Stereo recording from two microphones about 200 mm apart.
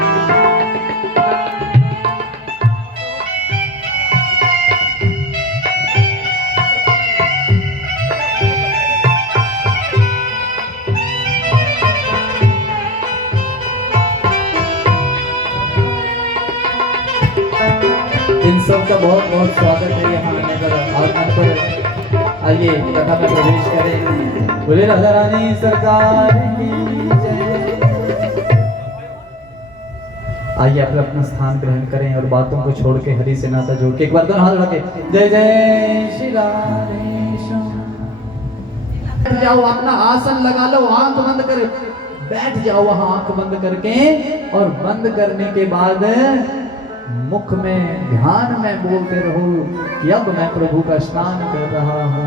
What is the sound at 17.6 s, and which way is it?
Music, 30° right (ahead or behind).